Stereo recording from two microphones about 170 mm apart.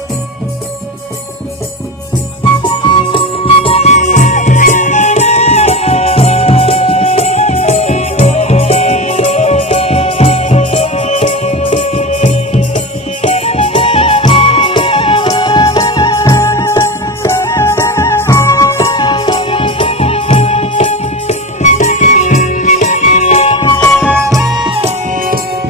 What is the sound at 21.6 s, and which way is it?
Music, 45° left (ahead or behind).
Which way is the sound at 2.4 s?
30° left (ahead or behind).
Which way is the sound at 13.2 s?
35° left (ahead or behind).